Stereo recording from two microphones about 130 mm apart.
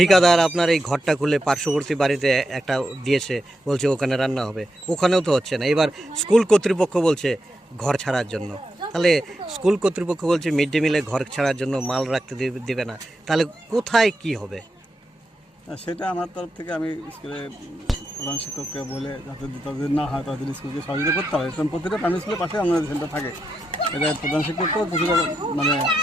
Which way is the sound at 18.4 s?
45° left (ahead or behind).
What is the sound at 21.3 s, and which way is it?
Speech, 5° left (ahead or behind).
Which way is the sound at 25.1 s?
40° right (ahead or behind).